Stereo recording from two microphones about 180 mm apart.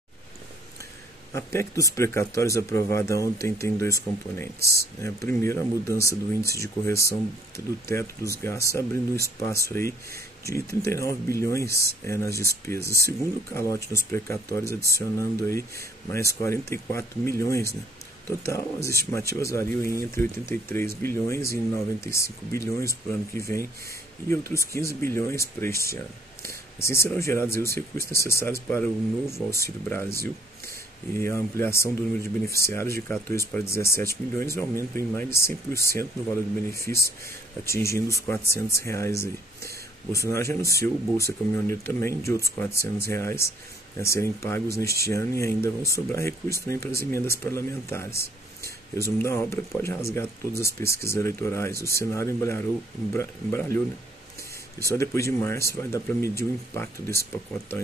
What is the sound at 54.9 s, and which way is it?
Speech, 15° left (ahead or behind).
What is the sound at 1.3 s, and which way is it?
Speech, 15° left (ahead or behind).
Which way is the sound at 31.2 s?
15° left (ahead or behind).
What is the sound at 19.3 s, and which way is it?
Speech, 15° left (ahead or behind).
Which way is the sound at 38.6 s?
15° left (ahead or behind).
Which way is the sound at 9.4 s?
15° left (ahead or behind).